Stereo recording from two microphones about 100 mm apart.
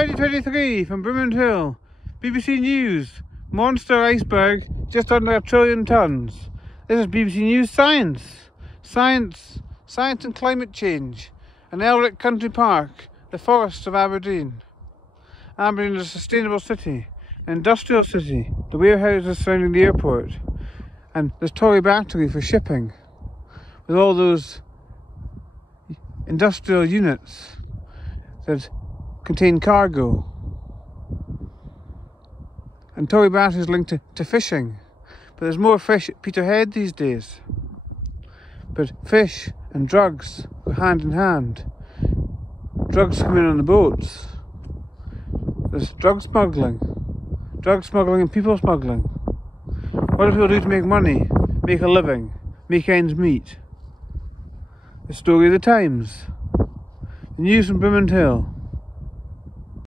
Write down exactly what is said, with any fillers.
twenty twenty-three from Brimond Hill, B B C News, monster iceberg just under a trillion tons. This is B B C News Science. Science, Science and Climate Change. An Elric Country Park, the forests of Aberdeen. Aberdeen is a sustainable city, an industrial city, the warehouses surrounding the airport, and there's Tory Battery for shipping, with all those industrial units that contain cargo. And Tory Battery is linked to, to fishing, but there's more fish at Peterhead these days. But fish and drugs go hand in hand. Drugs come in on the boats. There's drug smuggling, drug smuggling and people smuggling. What do people do to make money, make a living, make ends meet? The story of the times. The news from Brimond Hill.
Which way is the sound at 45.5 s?
15° left (ahead or behind).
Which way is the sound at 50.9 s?
10° right (ahead or behind).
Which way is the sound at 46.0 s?
25° left (ahead or behind).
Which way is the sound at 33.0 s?
5° right (ahead or behind).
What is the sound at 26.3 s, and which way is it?
Speech, 5° right (ahead or behind).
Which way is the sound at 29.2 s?
5° right (ahead or behind).